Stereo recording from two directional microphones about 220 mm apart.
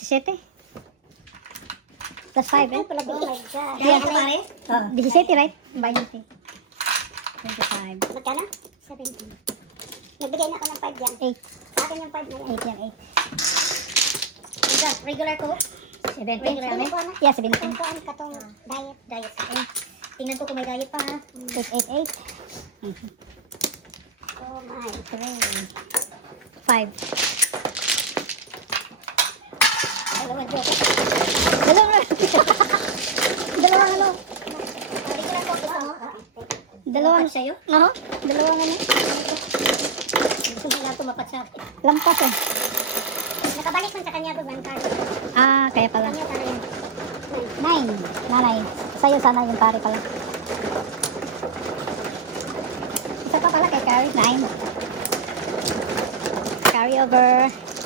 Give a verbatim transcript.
Plus five, eh? Yeah, oh, seventeen, right? Buy seventeen. twenty-five. Magkano? seventeen. Nagbigay na ako ng five yan. eight. Sa akin yung five na yan. eight yan, eight. Regular ko? seventeen. Regular, eh? Yeah, seventeen. Ito ang katong diet. Diet sa akin. Tingnan ko kung may diet pa, ha? eight, eight, eight. Oh my. three. five. Dalawang joke. Dalawang. Dalawang ano? Regular ko gusto mo? Dalawang sa'yo? Oo. Dalawang ano? Gusto mo nga tumapat sa akin. Lampas eh. Nakabalik man sa kanya doon ang card. Ah, kaya pala. Kanya pala yan. Nine. Nanay. Sa'yo sana yung pare pala. Isa pa pala kay Carrie. Nine. Carry over.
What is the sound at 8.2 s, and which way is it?
Speech, 20° right (ahead or behind).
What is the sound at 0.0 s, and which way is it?
Speech, 35° right (ahead or behind).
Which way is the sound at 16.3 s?
15° left (ahead or behind).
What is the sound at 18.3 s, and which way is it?
Speech, centre (ahead or behind).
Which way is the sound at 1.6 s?
30° right (ahead or behind).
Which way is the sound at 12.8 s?
35° right (ahead or behind).